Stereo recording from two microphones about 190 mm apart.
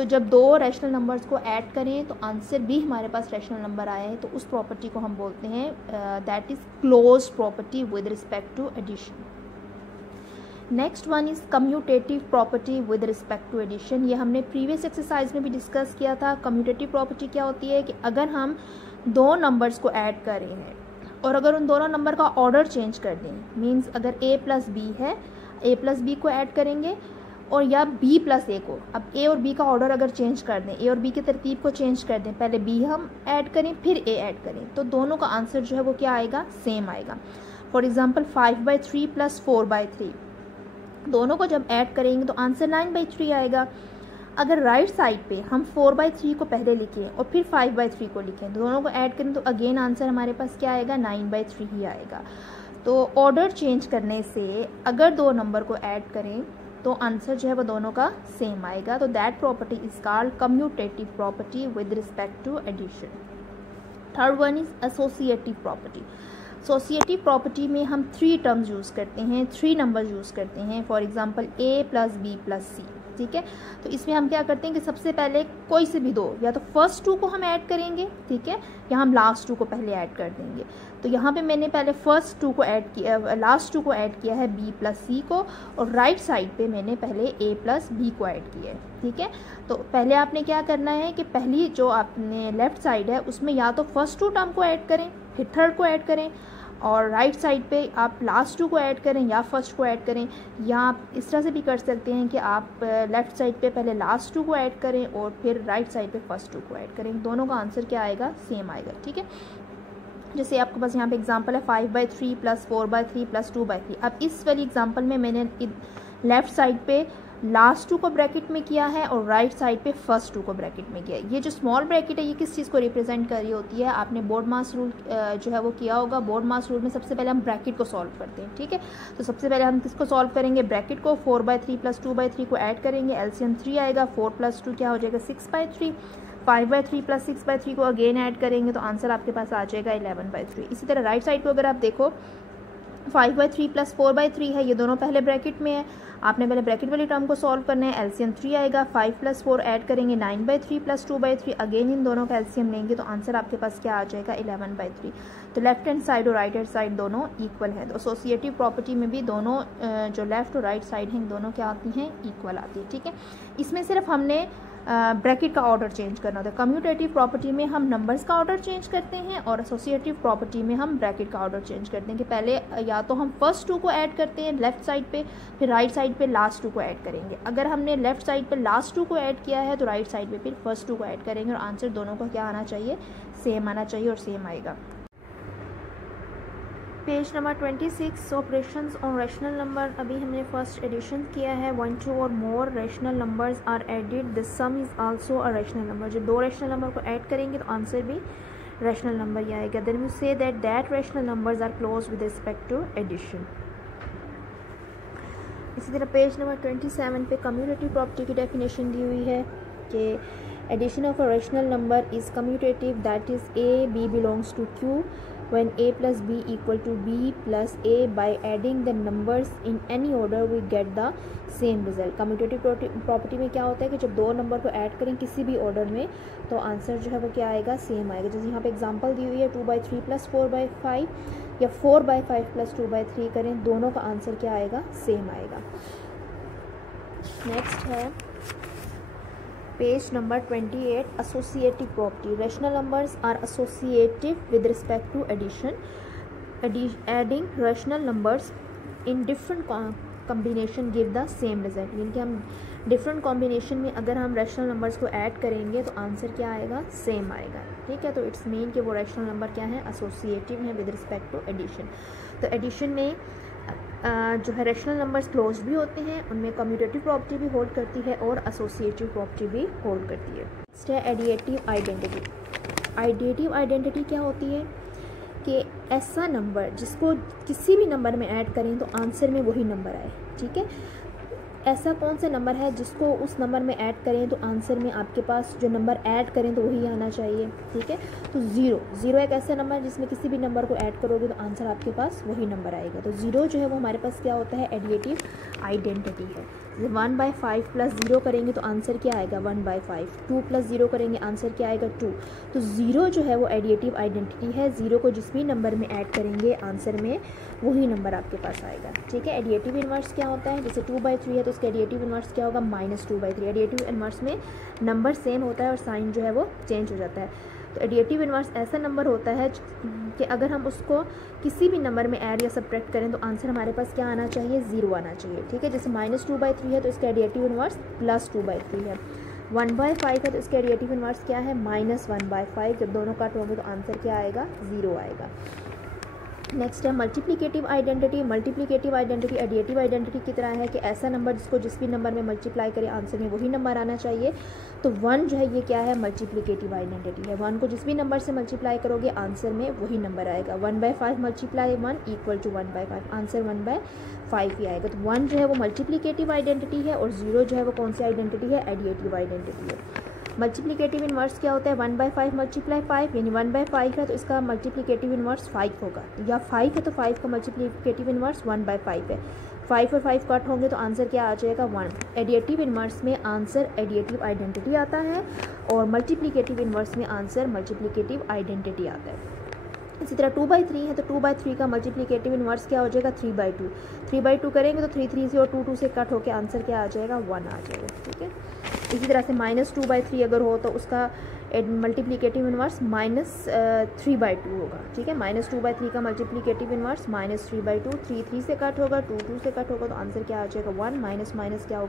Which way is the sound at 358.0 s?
15° left (ahead or behind).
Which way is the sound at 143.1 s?
Centre (ahead or behind).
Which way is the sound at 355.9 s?
20° right (ahead or behind).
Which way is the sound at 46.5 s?
10° left (ahead or behind).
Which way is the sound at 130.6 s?
20° right (ahead or behind).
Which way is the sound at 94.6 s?
15° right (ahead or behind).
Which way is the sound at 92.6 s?
15° right (ahead or behind).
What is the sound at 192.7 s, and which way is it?
A woman's voice, 10° right (ahead or behind).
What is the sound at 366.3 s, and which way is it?
A woman's voice, 15° right (ahead or behind).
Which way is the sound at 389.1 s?
10° right (ahead or behind).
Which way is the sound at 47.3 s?
10° left (ahead or behind).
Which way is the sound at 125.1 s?
Centre (ahead or behind).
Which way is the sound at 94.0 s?
Centre (ahead or behind).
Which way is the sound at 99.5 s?
Centre (ahead or behind).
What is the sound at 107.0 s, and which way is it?
A woman's voice, 5° left (ahead or behind).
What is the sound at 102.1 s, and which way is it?
A woman's voice, 10° left (ahead or behind).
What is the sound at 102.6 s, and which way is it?
A woman's voice, 15° right (ahead or behind).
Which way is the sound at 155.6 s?
10° left (ahead or behind).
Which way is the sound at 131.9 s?
20° right (ahead or behind).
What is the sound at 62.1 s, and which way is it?
A woman's voice, 20° right (ahead or behind).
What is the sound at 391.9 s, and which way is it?
A woman's voice, 75° right (ahead or behind).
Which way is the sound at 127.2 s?
20° right (ahead or behind).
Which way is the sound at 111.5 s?
15° right (ahead or behind).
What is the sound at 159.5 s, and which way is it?
A woman's voice, 20° right (ahead or behind).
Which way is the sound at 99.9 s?
20° right (ahead or behind).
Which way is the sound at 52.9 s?
20° right (ahead or behind).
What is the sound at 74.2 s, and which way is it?
A woman's voice, 20° right (ahead or behind).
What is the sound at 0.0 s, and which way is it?
A woman's voice, centre (ahead or behind).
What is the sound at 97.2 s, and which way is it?
A woman's voice, 20° right (ahead or behind).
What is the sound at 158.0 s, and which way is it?
A woman's voice, 5° left (ahead or behind).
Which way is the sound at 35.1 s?
20° right (ahead or behind).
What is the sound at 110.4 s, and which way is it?
A woman's voice, 5° left (ahead or behind).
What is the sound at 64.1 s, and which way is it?
A woman's voice, 5° left (ahead or behind).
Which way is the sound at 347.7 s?
20° right (ahead or behind).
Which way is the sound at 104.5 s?
20° right (ahead or behind).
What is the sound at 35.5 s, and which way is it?
A woman's voice, 5° left (ahead or behind).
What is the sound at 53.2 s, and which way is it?
A woman's voice, 5° left (ahead or behind).